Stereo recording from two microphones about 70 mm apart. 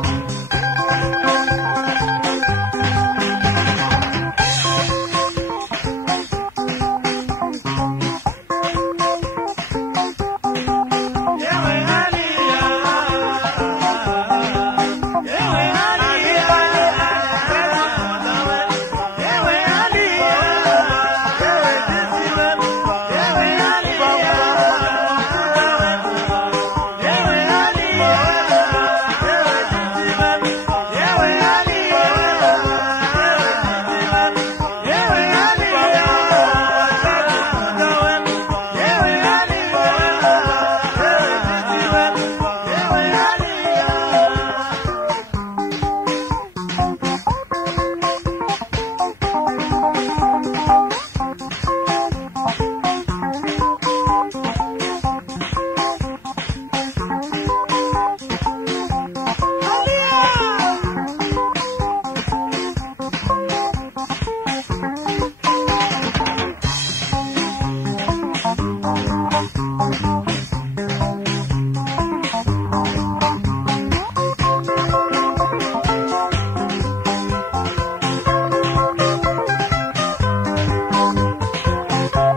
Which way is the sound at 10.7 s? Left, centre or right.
Right.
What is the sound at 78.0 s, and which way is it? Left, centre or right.
Music, right.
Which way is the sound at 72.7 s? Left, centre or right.
Right.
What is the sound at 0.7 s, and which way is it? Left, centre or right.
Music, right.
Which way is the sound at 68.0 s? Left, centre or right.
Right.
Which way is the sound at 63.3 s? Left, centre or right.
Right.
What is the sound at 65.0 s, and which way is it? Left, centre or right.
Music, right.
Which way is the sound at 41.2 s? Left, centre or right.
Right.